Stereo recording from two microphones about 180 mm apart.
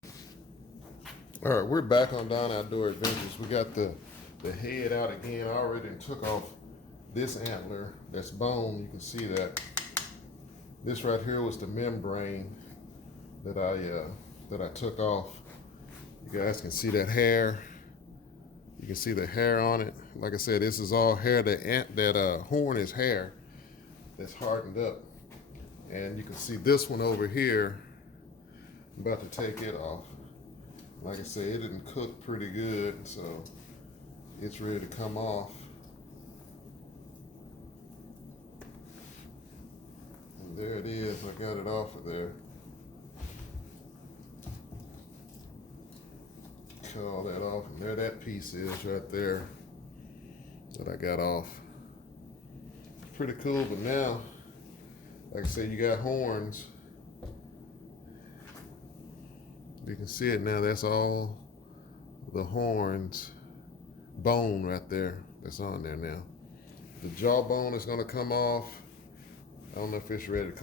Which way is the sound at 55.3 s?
50° left (ahead or behind).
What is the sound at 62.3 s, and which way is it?
Speech, 50° left (ahead or behind).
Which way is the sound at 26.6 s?
60° left (ahead or behind).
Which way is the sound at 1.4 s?
15° left (ahead or behind).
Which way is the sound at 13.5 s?
40° left (ahead or behind).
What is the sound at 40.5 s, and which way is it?
Speech, 35° left (ahead or behind).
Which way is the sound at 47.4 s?
45° left (ahead or behind).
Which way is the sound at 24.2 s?
50° left (ahead or behind).